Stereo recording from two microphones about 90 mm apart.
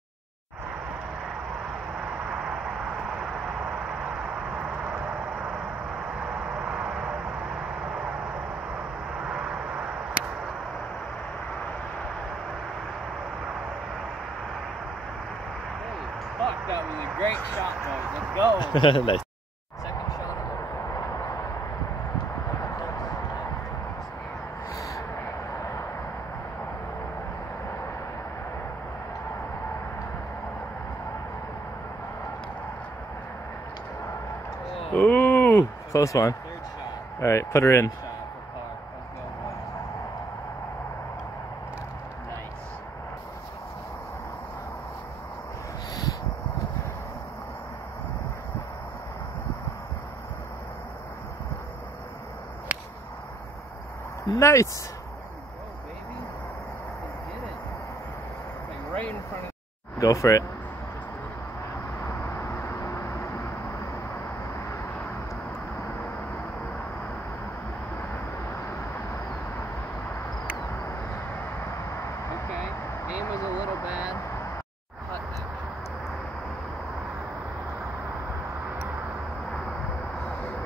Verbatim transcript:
Fuck, that was a great shot, boys. Let's go. Nice. Second shot of the oh. Ooh, close one. Third shot. All right, put her in. Nice. There you go, baby. Let's get it. Like right in front of. Go for it. Okay. Aim was a little bad. Cut that.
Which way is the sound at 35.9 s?
35° left (ahead or behind).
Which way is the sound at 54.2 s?
35° left (ahead or behind).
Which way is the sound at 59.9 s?
35° left (ahead or behind).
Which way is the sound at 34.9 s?
20° left (ahead or behind).